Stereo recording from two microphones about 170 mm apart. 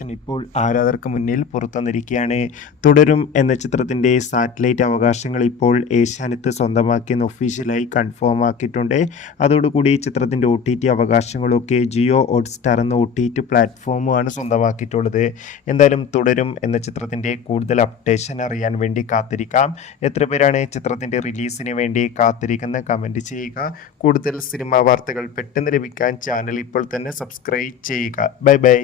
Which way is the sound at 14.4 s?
45° left (ahead or behind).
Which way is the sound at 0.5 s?
45° left (ahead or behind).